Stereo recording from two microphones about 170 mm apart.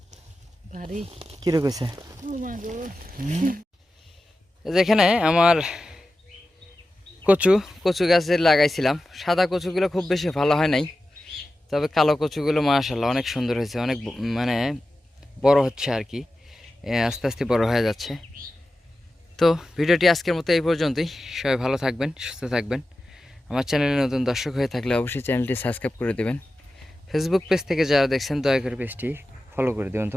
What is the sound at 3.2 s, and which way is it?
Speech, 50° right (ahead or behind).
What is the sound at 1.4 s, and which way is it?
Speech, 25° right (ahead or behind).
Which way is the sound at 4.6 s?
Centre (ahead or behind).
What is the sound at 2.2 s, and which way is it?
Speech, 50° right (ahead or behind).